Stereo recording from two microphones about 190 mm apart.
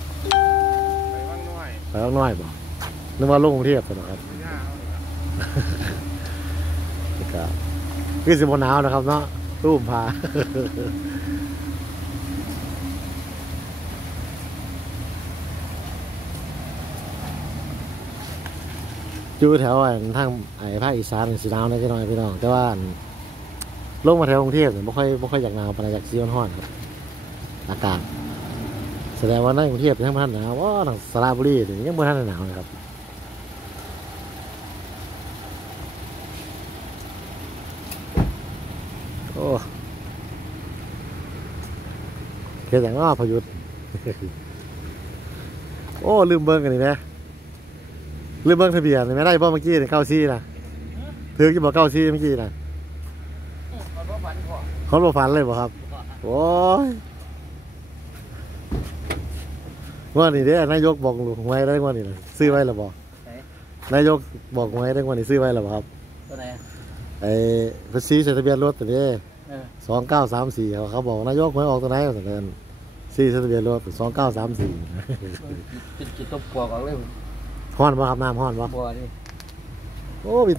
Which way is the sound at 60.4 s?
15° right (ahead or behind).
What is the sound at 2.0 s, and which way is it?
Speech, 10° right (ahead or behind).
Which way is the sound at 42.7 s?
15° right (ahead or behind).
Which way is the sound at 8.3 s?
10° right (ahead or behind).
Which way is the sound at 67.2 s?
15° right (ahead or behind).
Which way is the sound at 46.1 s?
15° right (ahead or behind).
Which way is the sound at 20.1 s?
25° right (ahead or behind).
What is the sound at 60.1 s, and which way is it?
Speech, 15° right (ahead or behind).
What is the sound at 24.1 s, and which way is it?
Speech, 10° right (ahead or behind).